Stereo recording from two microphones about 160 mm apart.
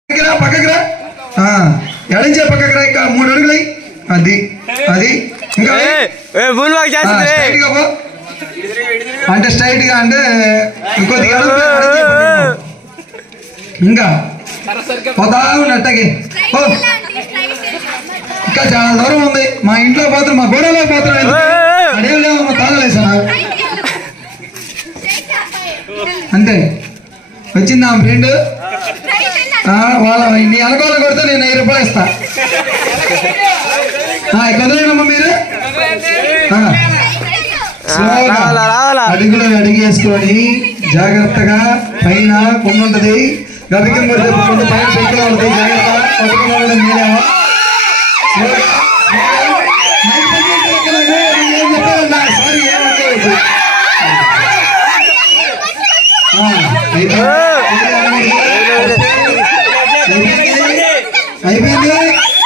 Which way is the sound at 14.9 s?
15° right (ahead or behind).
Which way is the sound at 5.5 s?
5° left (ahead or behind).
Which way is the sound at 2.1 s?
20° left (ahead or behind).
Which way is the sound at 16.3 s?
20° left (ahead or behind).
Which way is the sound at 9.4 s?
25° left (ahead or behind).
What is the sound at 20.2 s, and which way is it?
A man's voice, 10° right (ahead or behind).